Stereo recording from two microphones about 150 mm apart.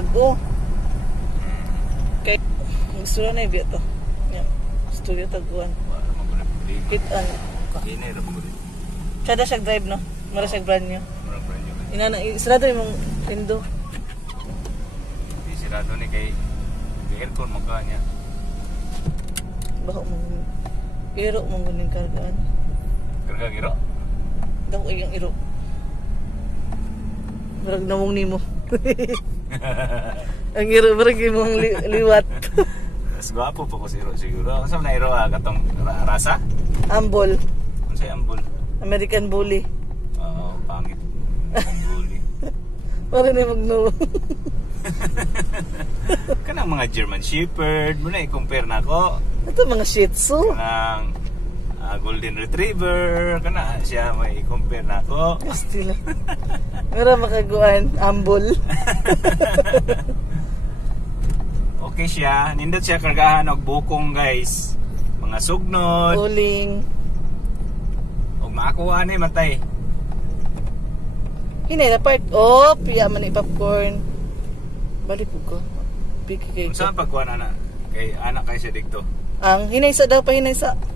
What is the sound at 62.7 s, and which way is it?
Speech, 15° right (ahead or behind).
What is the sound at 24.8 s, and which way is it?
Speech, 30° right (ahead or behind).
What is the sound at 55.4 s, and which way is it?
Speech, 25° right (ahead or behind).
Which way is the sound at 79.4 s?
35° right (ahead or behind).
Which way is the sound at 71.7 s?
30° right (ahead or behind).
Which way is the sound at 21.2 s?
30° right (ahead or behind).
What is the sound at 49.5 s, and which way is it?
Speech, 25° right (ahead or behind).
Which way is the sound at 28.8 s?
20° right (ahead or behind).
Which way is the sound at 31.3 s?
10° left (ahead or behind).